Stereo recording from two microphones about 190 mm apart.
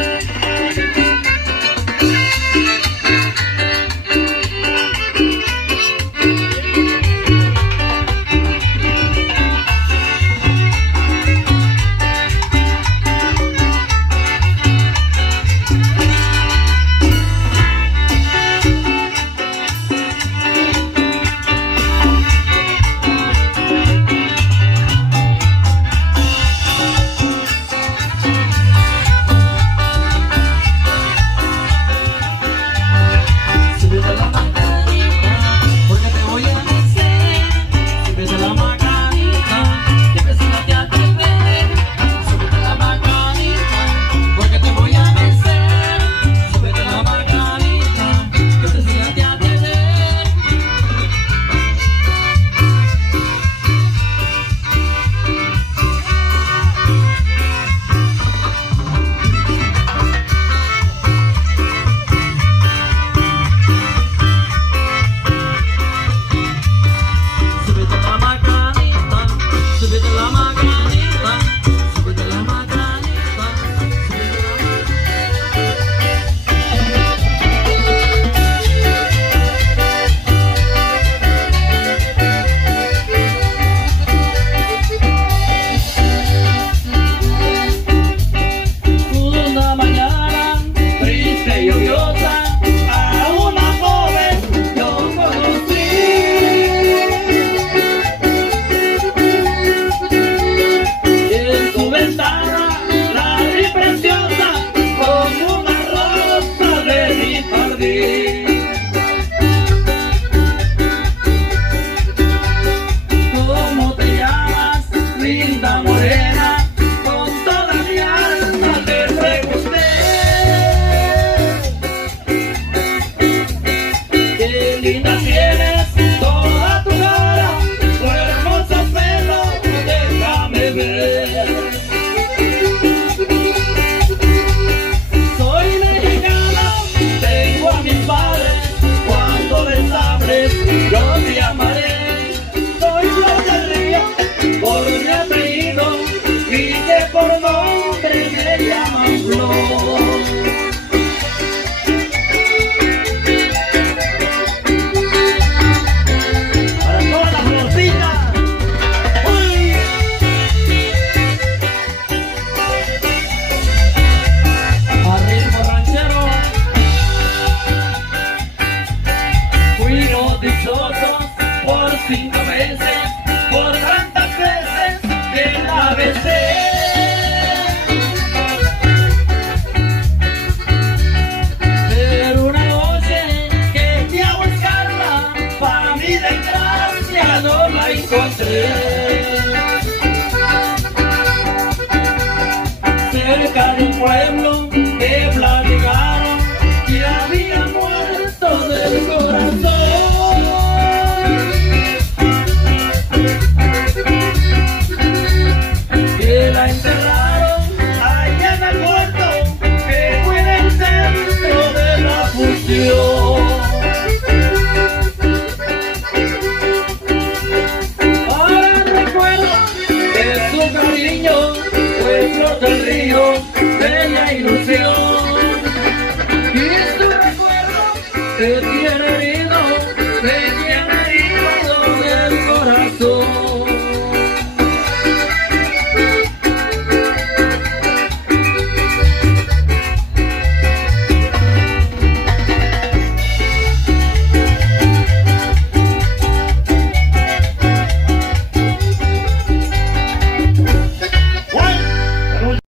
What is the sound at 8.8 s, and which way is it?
Music, 30° left (ahead or behind).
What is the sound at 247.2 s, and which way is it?
Music, 45° right (ahead or behind).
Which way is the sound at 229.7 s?
55° right (ahead or behind).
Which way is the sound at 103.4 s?
40° right (ahead or behind).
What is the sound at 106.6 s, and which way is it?
Music, 45° right (ahead or behind).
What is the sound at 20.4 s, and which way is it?
Music, 30° left (ahead or behind).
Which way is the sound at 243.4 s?
55° right (ahead or behind).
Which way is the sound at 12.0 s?
25° left (ahead or behind).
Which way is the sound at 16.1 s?
25° left (ahead or behind).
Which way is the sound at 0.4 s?
45° left (ahead or behind).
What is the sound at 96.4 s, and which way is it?
Music, 50° right (ahead or behind).